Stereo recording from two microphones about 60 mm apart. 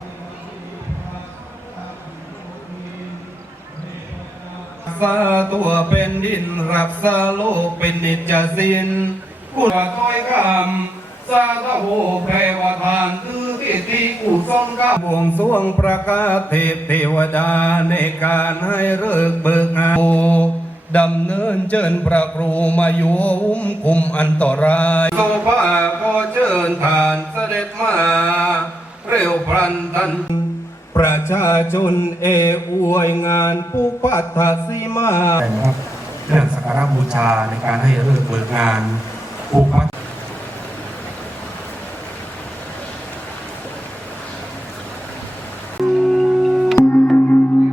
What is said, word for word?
ซาตัวเป็นดินรักษาโลกเป็นนิจสินกุศลต้อยคำซาตะโหแพรวทานคือที่ที่กุศลกบวงสรวงประกาศเทพเทวดาในการให้เลิกเบิกงานดำเนินเจิญพระครูมาอยู่อุ้มคุมอันตรายโซภาก็เจิญทานเสด็จมาเร็วพลันทันประชาชนเออวยงานผู้พัฒสีมาเรื่องสักการะบูชาในการให้เลิกเบิกงานผู้พัฒ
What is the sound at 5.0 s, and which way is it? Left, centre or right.
Mantra, left.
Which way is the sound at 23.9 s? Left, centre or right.
Left.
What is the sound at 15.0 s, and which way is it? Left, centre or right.
Mantra, left.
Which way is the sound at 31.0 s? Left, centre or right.
Left.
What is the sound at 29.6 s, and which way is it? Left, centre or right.
Mantra, centre.